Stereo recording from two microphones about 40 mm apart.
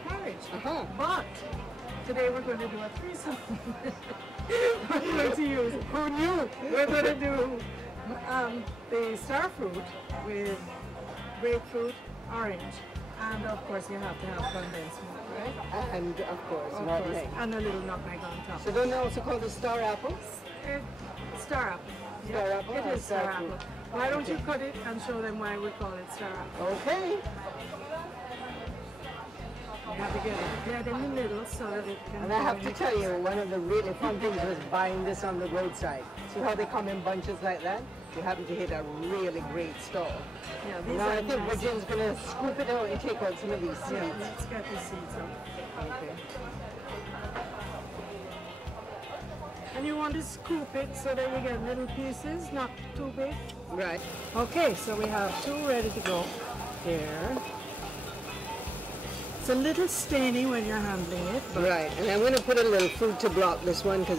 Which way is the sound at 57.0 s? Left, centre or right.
Right.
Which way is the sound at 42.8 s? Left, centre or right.
Centre.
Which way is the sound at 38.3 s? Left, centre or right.
Centre.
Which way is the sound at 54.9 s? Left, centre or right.
Right.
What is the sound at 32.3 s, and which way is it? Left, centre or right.
Speech, centre.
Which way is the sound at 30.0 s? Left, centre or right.
Right.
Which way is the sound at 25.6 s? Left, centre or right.
Centre.